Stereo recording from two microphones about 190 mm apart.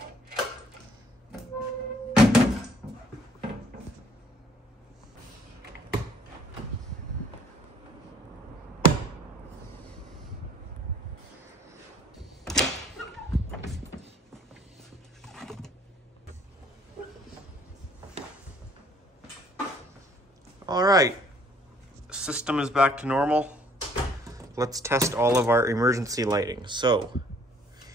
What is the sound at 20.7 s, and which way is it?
Speech, 20° right (ahead or behind).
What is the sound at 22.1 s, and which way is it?
Speech, 5° right (ahead or behind).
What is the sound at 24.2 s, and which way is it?
Speech, 20° right (ahead or behind).